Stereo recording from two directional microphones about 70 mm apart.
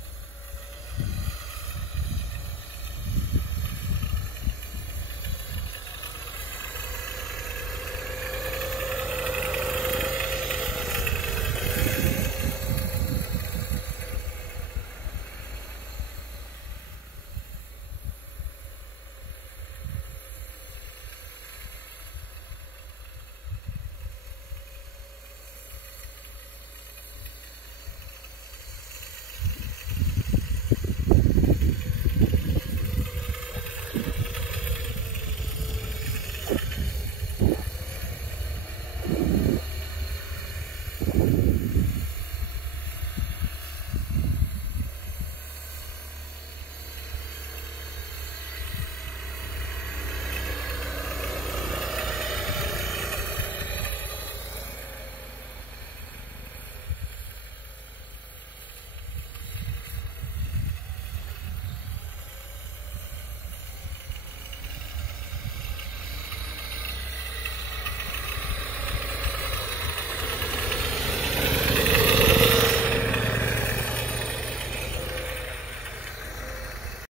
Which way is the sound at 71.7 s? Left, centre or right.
Right.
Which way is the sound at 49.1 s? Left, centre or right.
Centre.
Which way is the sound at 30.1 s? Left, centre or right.
Centre.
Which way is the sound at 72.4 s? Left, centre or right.
Centre.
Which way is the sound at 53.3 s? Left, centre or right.
Left.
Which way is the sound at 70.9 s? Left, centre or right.
Centre.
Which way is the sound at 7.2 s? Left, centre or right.
Centre.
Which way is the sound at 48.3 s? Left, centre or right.
Centre.